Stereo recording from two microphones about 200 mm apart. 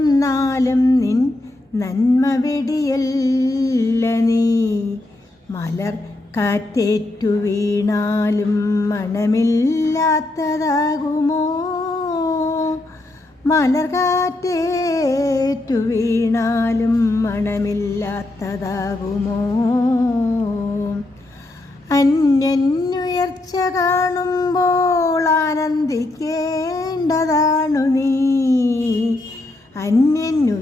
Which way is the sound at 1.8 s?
15° left (ahead or behind).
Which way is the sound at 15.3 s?
15° left (ahead or behind).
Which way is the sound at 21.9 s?
15° left (ahead or behind).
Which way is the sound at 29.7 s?
15° left (ahead or behind).